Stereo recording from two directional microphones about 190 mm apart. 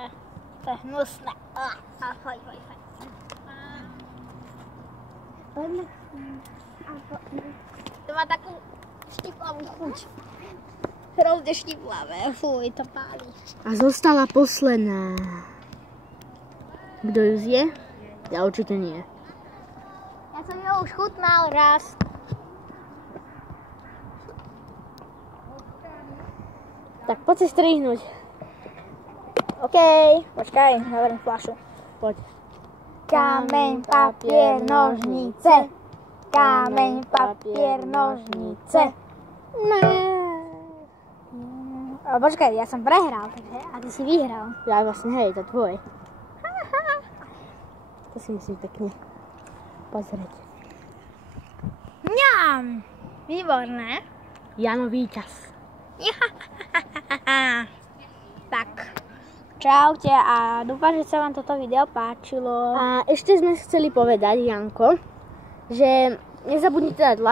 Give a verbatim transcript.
فهموسنا اه هاي هاي هاي tu mataku štiplavú chuť. Hrozne štiplavé, fuj, to pálí. A zostala posledná. Kto ju zje? Ja určite nie. Ja som ju už chutnal raz. Tak poď si strihnúť. OK, počkaj, hovorím fľašu. Poď. Kameň, papier, nožnice. Kameň, papier, nožnice. Ne. O, počkaj, ja som prehral, takže, a ty si vyhral. Ja vlastne, hej, to tvoj. To si musím pekne pozrieť. Ňam! Výborné. Jano víťaz. Tak. Čaute a dúfam, že sa vám toto video páčilo. A ešte sme chceli povedať, Janko, že nezabudnite dať like.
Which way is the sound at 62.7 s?
15° right (ahead or behind).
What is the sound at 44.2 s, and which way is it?
A woman's voice, 10° left (ahead or behind).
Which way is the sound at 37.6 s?
10° left (ahead or behind).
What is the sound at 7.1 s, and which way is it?
Speech, 35° right (ahead or behind).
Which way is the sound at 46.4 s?
20° right (ahead or behind).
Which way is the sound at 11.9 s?
40° left (ahead or behind).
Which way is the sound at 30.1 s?
15° left (ahead or behind).